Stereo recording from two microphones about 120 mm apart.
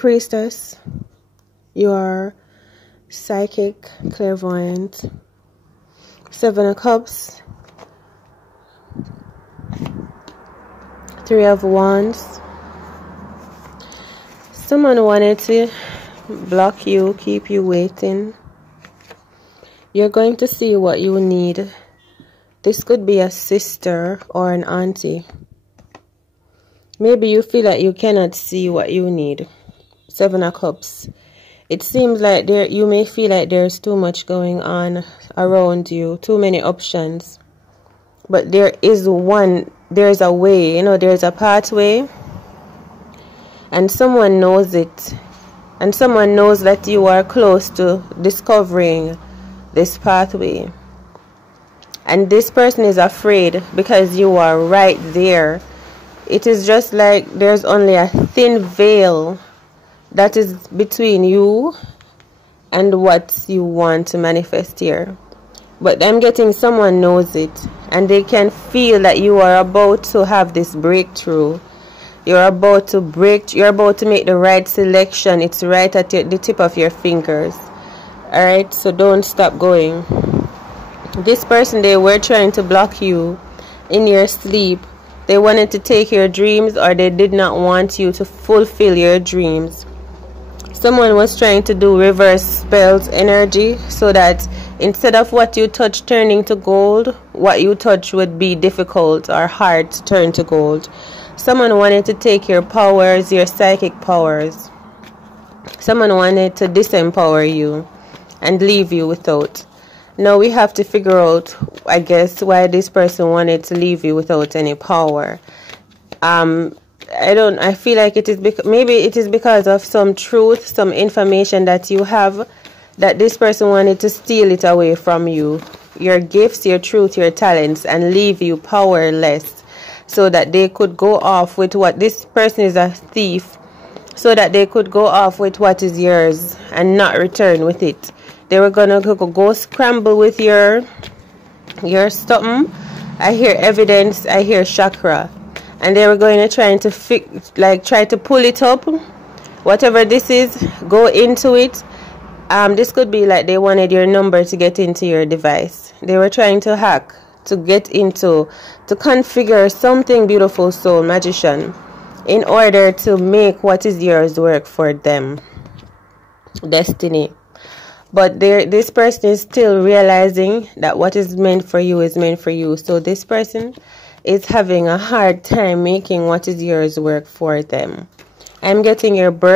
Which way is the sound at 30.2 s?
35° left (ahead or behind).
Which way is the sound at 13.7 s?
40° left (ahead or behind).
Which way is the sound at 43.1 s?
50° left (ahead or behind).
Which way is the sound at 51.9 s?
30° left (ahead or behind).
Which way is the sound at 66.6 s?
25° left (ahead or behind).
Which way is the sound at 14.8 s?
10° left (ahead or behind).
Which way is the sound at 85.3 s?
30° left (ahead or behind).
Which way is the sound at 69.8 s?
25° left (ahead or behind).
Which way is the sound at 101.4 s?
25° left (ahead or behind).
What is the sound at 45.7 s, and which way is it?
Speech, 30° left (ahead or behind).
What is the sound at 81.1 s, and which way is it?
Speech, 40° left (ahead or behind).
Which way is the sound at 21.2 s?
25° left (ahead or behind).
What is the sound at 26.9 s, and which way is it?
Speech, 45° left (ahead or behind).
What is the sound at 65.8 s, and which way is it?
Speech, 50° left (ahead or behind).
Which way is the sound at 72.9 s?
25° left (ahead or behind).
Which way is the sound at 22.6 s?
35° left (ahead or behind).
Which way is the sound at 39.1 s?
10° left (ahead or behind).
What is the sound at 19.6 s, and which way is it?
Speech, 45° left (ahead or behind).